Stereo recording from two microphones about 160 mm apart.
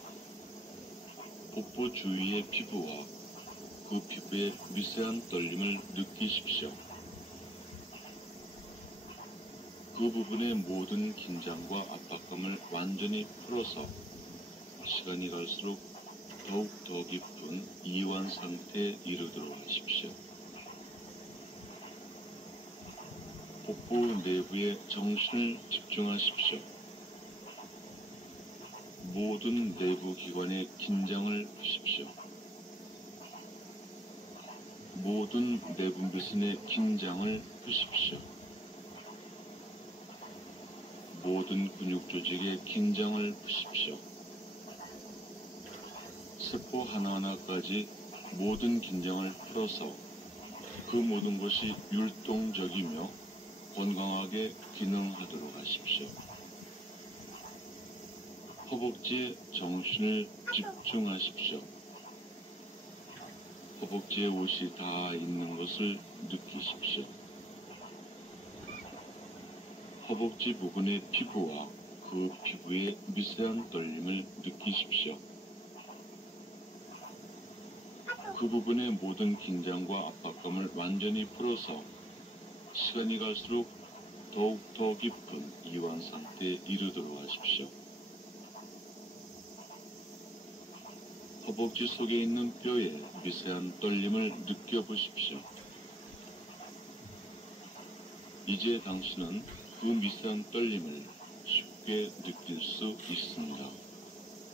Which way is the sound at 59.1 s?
30° left (ahead or behind).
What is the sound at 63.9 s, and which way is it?
Speech, 30° left (ahead or behind).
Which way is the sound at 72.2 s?
35° left (ahead or behind).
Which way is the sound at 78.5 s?
35° left (ahead or behind).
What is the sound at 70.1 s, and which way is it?
Speech, 30° left (ahead or behind).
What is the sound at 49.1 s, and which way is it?
Speech, 35° left (ahead or behind).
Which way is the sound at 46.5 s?
35° left (ahead or behind).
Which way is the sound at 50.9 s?
35° left (ahead or behind).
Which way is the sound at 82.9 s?
35° left (ahead or behind).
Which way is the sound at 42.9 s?
35° left (ahead or behind).